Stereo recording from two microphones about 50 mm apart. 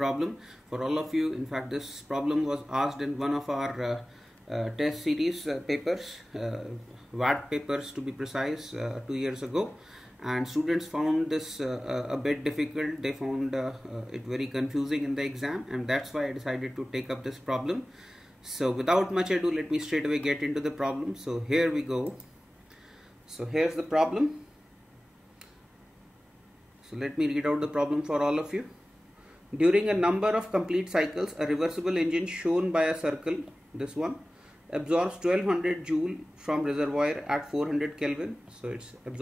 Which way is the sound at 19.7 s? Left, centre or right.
Centre.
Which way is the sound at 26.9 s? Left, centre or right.
Centre.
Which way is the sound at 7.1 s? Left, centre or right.
Right.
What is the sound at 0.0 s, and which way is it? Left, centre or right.
Speech, centre.